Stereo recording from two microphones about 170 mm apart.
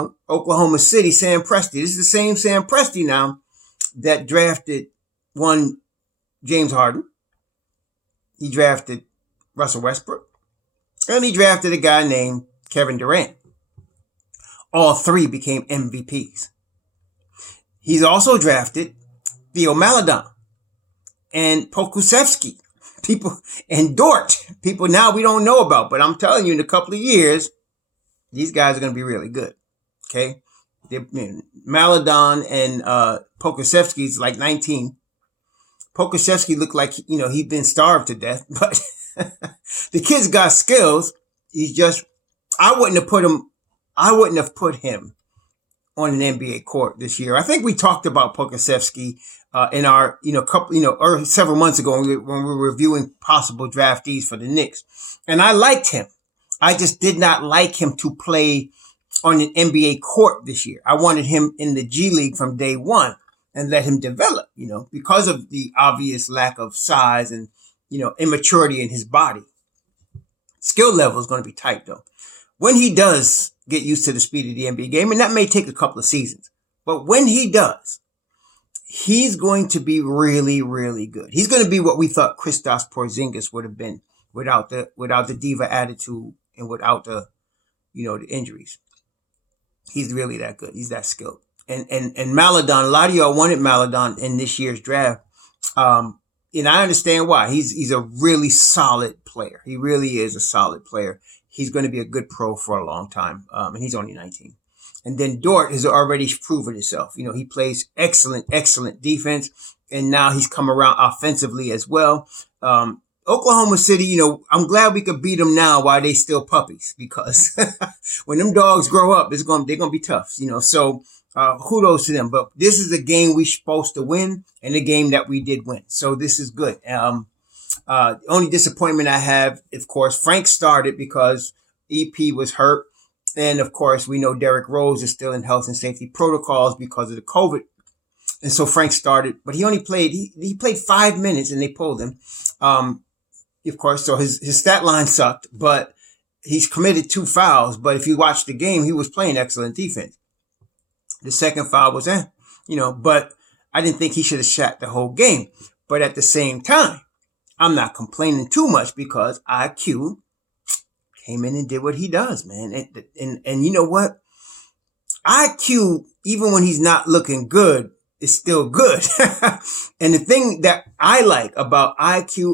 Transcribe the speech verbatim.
Oklahoma City, Sam Presti. This is the same Sam Presti now that drafted one James Harden. He drafted Russell Westbrook. And he drafted a guy named Kevin Durant. All three became M V Ps. He's also drafted Theo Maledon and Pokusevski. People, and Dort. People now we don't know about, but I'm telling you, in a couple of years, these guys are going to be really good. Okay? You know, Maledon and uh, Pokusevski is like nineteen. Pokusevski looked like, you know, he'd been starved to death, but the kid's got skills. He's just, I wouldn't have put him, I wouldn't have put him on an N B A court this year. I think we talked about Pokusevski uh, in our, you know, couple, you know, or several months ago when we, when we were reviewing possible draftees for the Knicks. And I liked him. I just did not like him to play on an N B A court this year. I wanted him in the G League from day one and let him develop, you know, because of the obvious lack of size and, you know, immaturity in his body. Skill level is going to be tight, though. When he does get used to the speed of the N B A game, and that may take a couple of seasons, but when he does, he's going to be really, really good. He's going to be what we thought Kristaps Porzingis would have been without the without the diva attitude and without the, you know, the injuries. He's really that good. He's that skilled. And and and Maledon, a lot of y'all wanted Maledon in this year's draft. Um, and I understand why. He's he's a really solid player. He really is a solid player. He's going to be a good pro for a long time. Um, and he's only nineteen. And then Dort has already proven himself. You know, he plays excellent, excellent defense. And now he's come around offensively as well. Um, Oklahoma City, you know, I'm glad we could beat them now while they still puppies, because when them dogs grow up, it's going, they're going to be tough, you know. So uh, kudos to them. But this is a game we're supposed to win and a game that we did win. So this is good. Um, uh, the only disappointment I have, of course, Frank started because E P was hurt. And of course, we know Derrick Rose is still in health and safety protocols because of the COVID. And so Frank started, but he only played, he, he played five minutes and they pulled him. Um, of course, so his, his stat line sucked, but he's committed two fouls. But if you watch the game, he was playing excellent defense. The second foul was, eh, you know, but I didn't think he should have shot the whole game. But at the same time, I'm not complaining too much because I Q came in and did what he does, man. And, and, and you know what? I Q, even when he's not looking good, is still good. And the thing that I like about I Q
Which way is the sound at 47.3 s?
15° left (ahead or behind).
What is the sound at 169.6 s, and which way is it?
Speech, 20° left (ahead or behind).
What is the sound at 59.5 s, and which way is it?
Speech, 15° left (ahead or behind).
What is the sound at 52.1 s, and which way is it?
Speech, 15° left (ahead or behind).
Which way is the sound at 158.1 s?
20° left (ahead or behind).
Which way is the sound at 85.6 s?
15° left (ahead or behind).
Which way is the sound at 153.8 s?
15° left (ahead or behind).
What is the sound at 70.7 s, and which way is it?
Speech, 15° left (ahead or behind).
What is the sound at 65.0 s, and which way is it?
Speech, 15° left (ahead or behind).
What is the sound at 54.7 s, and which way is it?
Speech, 20° left (ahead or behind).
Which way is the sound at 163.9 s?
20° left (ahead or behind).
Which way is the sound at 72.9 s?
15° left (ahead or behind).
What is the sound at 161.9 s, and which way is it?
Speech, 15° left (ahead or behind).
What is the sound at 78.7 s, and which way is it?
Speech, 15° left (ahead or behind).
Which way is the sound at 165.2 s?
15° left (ahead or behind).